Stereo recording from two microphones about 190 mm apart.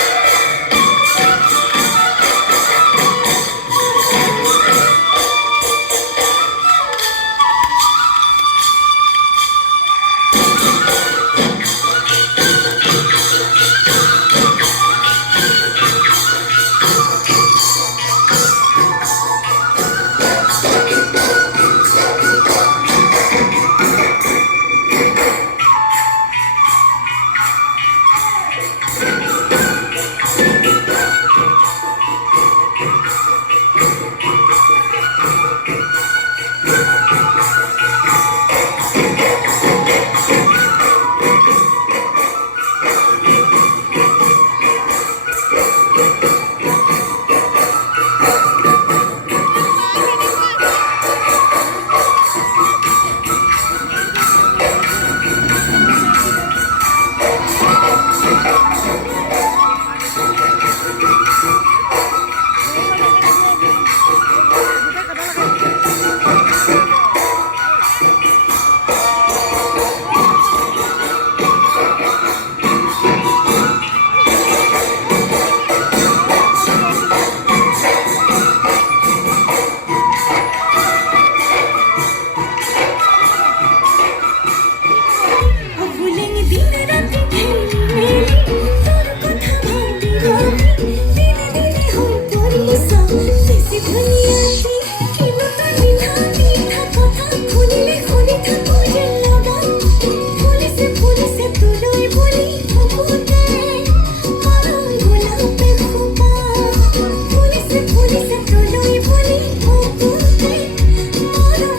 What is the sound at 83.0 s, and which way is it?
Music, 65° right (ahead or behind).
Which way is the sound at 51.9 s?
70° right (ahead or behind).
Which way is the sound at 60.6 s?
65° right (ahead or behind).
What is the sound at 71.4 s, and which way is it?
Music, 70° right (ahead or behind).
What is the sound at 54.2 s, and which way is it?
Music, 65° right (ahead or behind).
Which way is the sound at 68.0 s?
70° right (ahead or behind).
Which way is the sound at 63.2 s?
60° right (ahead or behind).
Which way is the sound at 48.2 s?
65° right (ahead or behind).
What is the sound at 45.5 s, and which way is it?
Tambourine, 60° right (ahead or behind).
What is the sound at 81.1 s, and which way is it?
Music, 65° right (ahead or behind).